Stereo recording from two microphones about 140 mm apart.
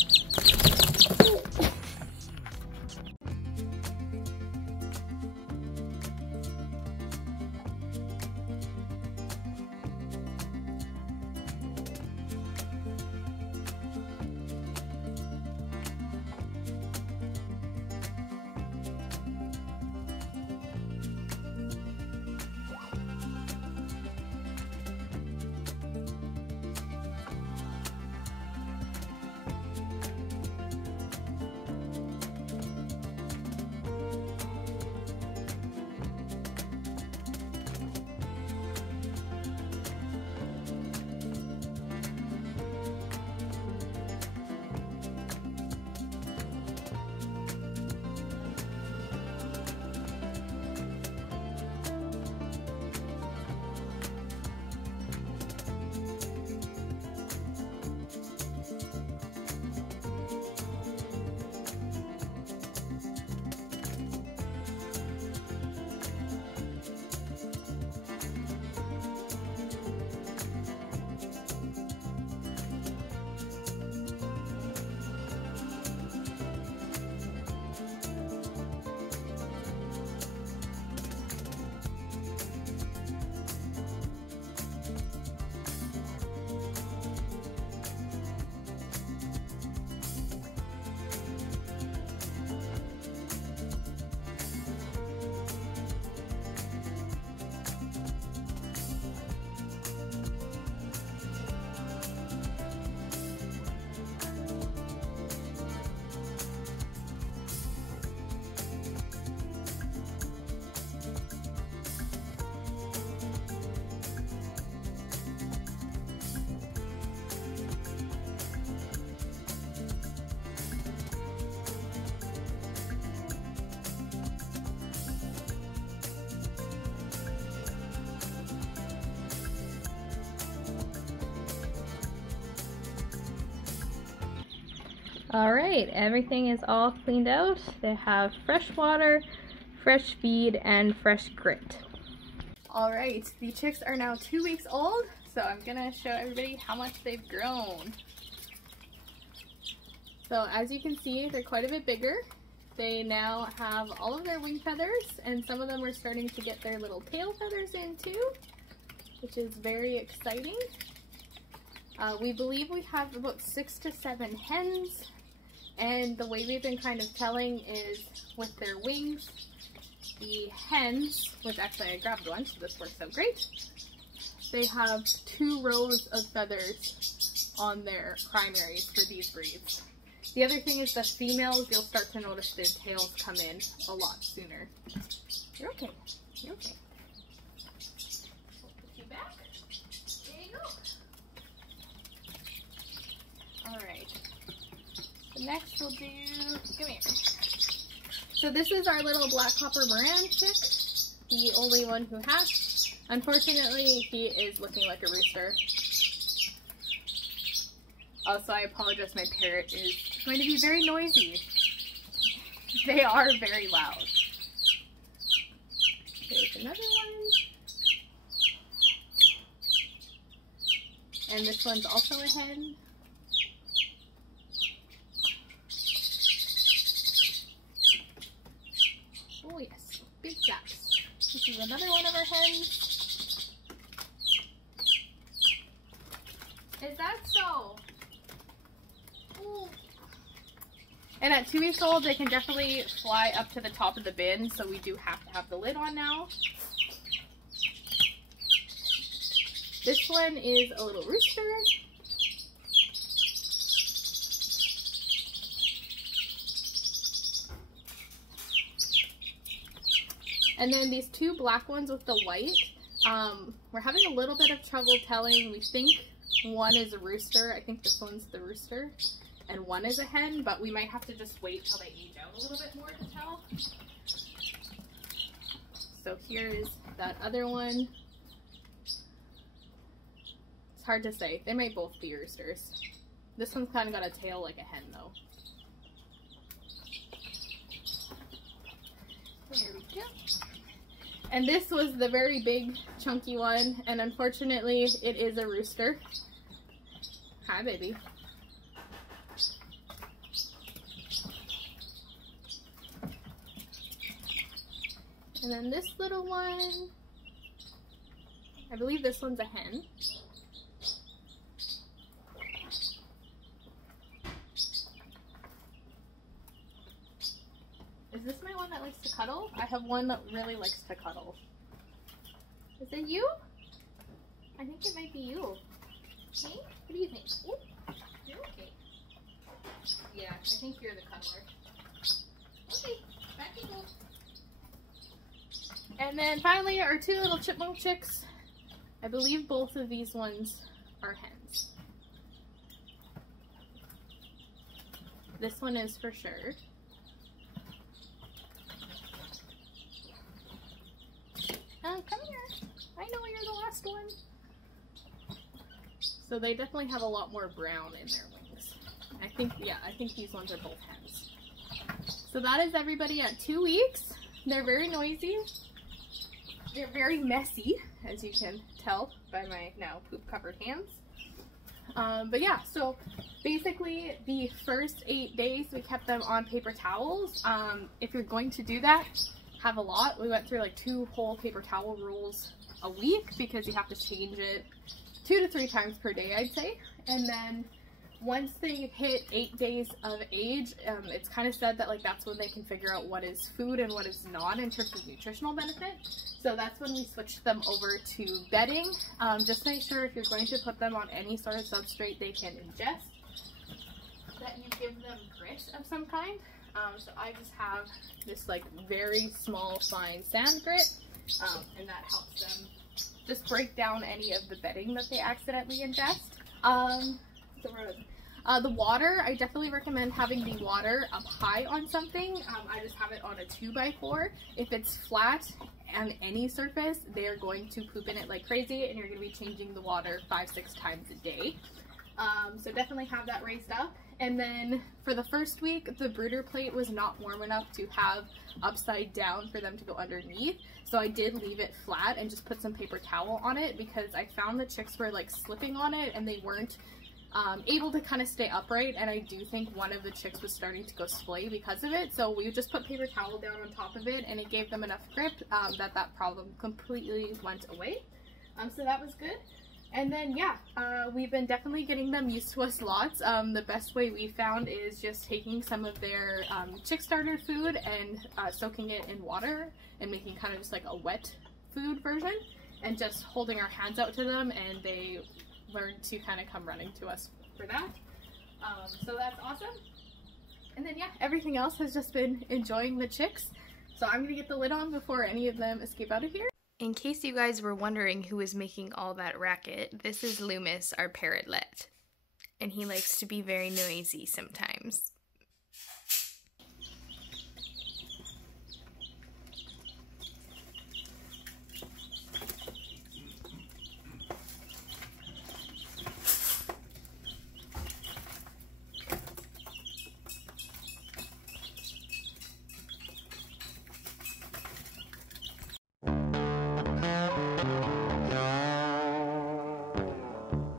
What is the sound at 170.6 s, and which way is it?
Speech, 25° right (ahead or behind).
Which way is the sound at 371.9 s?
25° right (ahead or behind).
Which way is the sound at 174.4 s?
25° right (ahead or behind).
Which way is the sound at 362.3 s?
30° right (ahead or behind).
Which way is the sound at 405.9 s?
Centre (ahead or behind).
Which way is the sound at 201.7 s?
25° right (ahead or behind).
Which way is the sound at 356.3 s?
30° right (ahead or behind).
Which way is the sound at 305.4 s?
25° right (ahead or behind).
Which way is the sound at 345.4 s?
25° right (ahead or behind).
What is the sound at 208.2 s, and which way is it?
Speech, 10° right (ahead or behind).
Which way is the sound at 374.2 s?
20° right (ahead or behind).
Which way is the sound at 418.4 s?
25° right (ahead or behind).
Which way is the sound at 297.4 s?
25° right (ahead or behind).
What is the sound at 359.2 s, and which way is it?
Speech, 30° right (ahead or behind).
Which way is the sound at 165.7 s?
25° right (ahead or behind).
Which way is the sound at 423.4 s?
25° right (ahead or behind).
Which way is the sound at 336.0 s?
5° left (ahead or behind).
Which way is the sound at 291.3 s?
20° right (ahead or behind).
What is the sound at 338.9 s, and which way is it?
A woman's voice, 25° right (ahead or behind).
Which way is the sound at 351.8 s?
5° left (ahead or behind).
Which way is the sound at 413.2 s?
15° right (ahead or behind).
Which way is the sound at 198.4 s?
20° right (ahead or behind).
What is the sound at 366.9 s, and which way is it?
Speech, 15° right (ahead or behind).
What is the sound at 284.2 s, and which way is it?
Speech, 25° right (ahead or behind).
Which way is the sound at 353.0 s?
5° right (ahead or behind).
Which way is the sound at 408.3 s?
30° right (ahead or behind).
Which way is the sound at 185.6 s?
20° right (ahead or behind).